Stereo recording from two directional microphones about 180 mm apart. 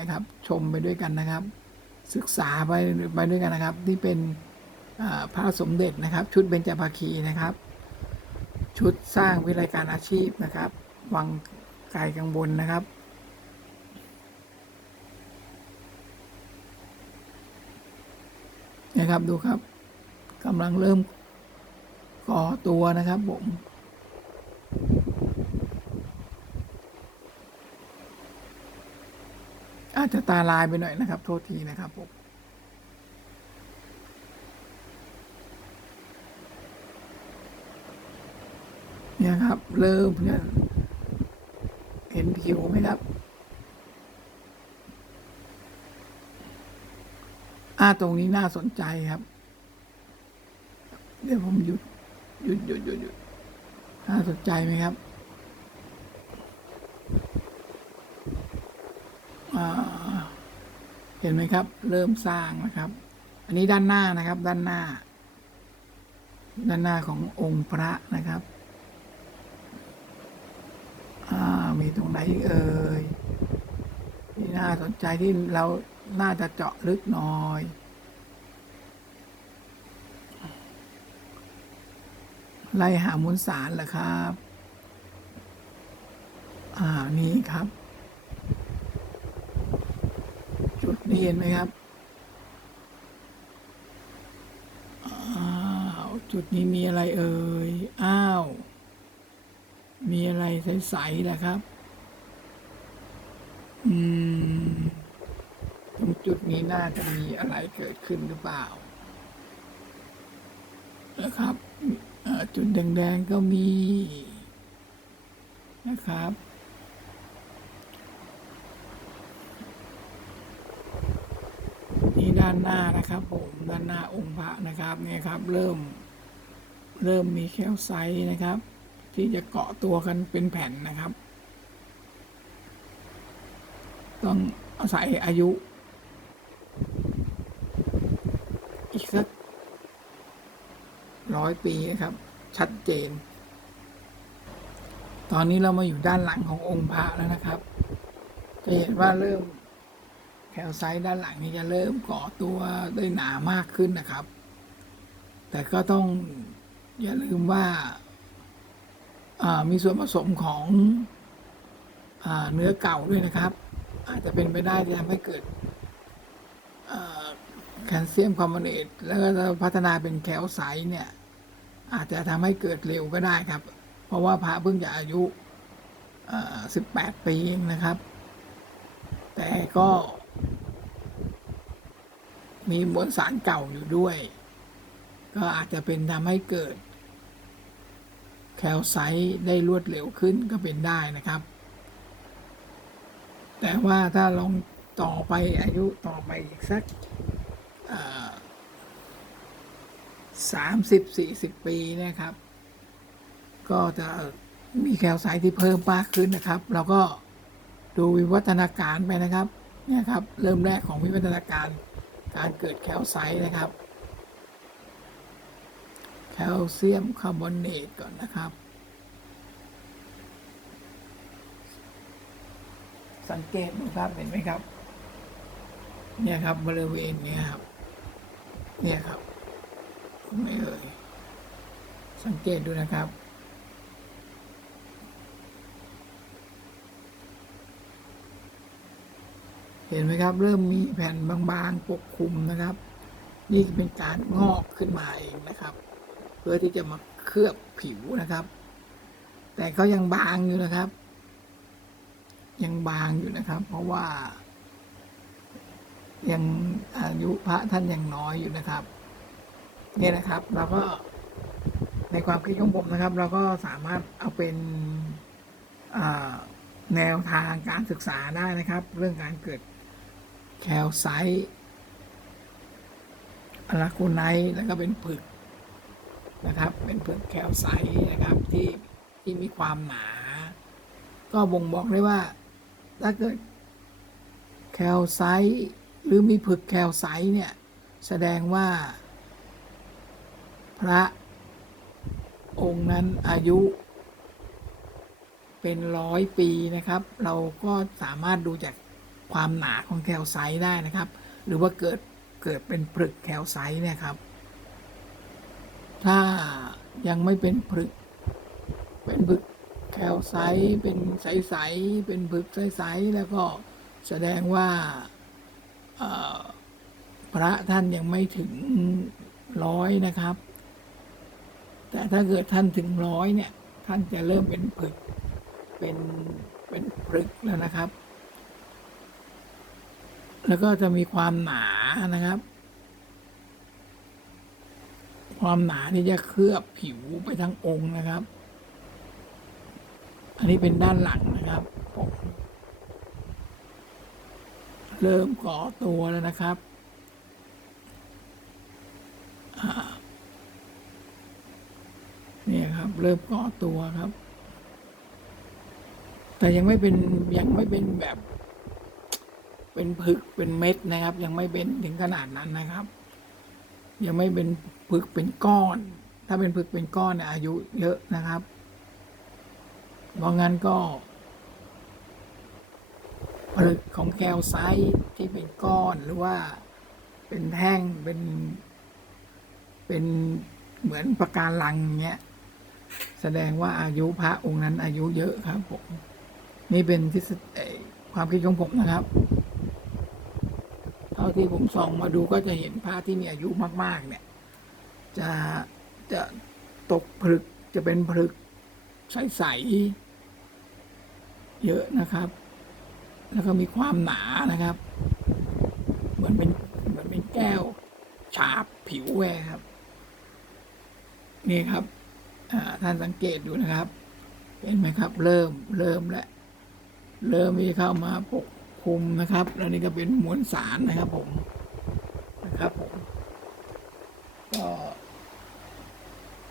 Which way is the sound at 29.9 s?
20° right (ahead or behind).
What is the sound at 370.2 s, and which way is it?
Speech, 25° right (ahead or behind).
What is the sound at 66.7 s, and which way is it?
Speech, 20° right (ahead or behind).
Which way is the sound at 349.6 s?
30° right (ahead or behind).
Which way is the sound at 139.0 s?
35° right (ahead or behind).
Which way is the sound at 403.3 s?
30° right (ahead or behind).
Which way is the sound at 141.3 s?
25° right (ahead or behind).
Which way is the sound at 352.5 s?
35° right (ahead or behind).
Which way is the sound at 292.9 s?
25° right (ahead or behind).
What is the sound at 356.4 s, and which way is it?
Speech, 30° right (ahead or behind).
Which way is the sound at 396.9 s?
15° right (ahead or behind).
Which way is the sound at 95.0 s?
35° right (ahead or behind).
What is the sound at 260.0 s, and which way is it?
Speech, 20° right (ahead or behind).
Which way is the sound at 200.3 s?
15° right (ahead or behind).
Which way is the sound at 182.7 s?
25° right (ahead or behind).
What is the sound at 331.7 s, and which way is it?
Speech, 25° right (ahead or behind).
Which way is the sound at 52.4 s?
20° right (ahead or behind).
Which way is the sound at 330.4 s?
30° right (ahead or behind).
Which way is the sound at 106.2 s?
25° right (ahead or behind).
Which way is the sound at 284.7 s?
20° right (ahead or behind).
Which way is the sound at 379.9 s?
20° right (ahead or behind).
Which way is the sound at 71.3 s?
15° right (ahead or behind).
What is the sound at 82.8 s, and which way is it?
Speech, 20° right (ahead or behind).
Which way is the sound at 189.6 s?
25° right (ahead or behind).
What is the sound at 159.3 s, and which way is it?
Speech, 25° right (ahead or behind).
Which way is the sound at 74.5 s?
20° right (ahead or behind).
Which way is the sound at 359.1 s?
35° right (ahead or behind).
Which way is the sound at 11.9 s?
15° right (ahead or behind).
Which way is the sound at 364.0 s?
30° right (ahead or behind).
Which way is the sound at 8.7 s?
20° right (ahead or behind).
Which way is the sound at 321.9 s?
25° right (ahead or behind).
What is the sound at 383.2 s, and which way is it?
Speech, 25° right (ahead or behind).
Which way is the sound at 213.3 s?
25° right (ahead or behind).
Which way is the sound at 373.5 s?
25° right (ahead or behind).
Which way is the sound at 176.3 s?
20° right (ahead or behind).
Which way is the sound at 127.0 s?
35° right (ahead or behind).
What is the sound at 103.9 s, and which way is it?
Mantra, 45° right (ahead or behind).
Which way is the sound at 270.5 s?
25° right (ahead or behind).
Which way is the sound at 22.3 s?
20° right (ahead or behind).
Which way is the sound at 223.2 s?
15° left (ahead or behind).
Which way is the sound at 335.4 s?
30° right (ahead or behind).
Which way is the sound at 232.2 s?
25° right (ahead or behind).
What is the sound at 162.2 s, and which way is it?
Speech, 25° right (ahead or behind).